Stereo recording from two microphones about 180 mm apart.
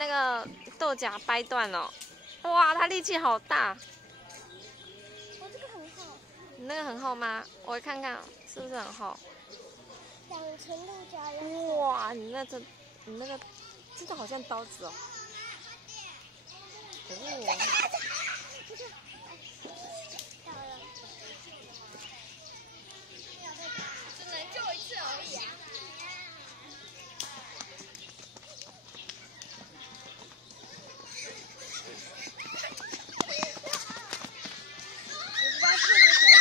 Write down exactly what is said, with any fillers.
那个豆荚掰断了，哇，它力气好大。我这个很厚。你那个很厚吗？我看看是不是很厚？两层豆荚。哇，你那真，你那个真的好像刀子哦。哦。只能救一次而已啊。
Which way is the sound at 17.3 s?
60° right (ahead or behind).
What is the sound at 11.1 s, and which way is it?
Speech, 35° right (ahead or behind).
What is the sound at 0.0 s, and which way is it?
Speech, centre (ahead or behind).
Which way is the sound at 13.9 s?
35° right (ahead or behind).